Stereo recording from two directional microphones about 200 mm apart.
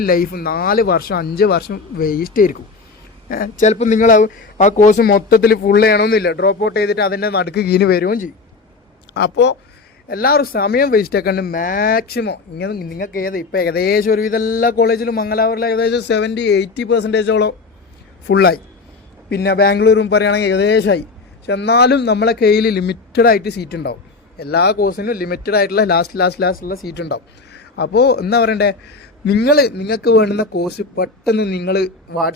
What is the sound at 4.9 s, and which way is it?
Speech, 50° left (ahead or behind).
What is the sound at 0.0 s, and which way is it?
Speech, 45° left (ahead or behind).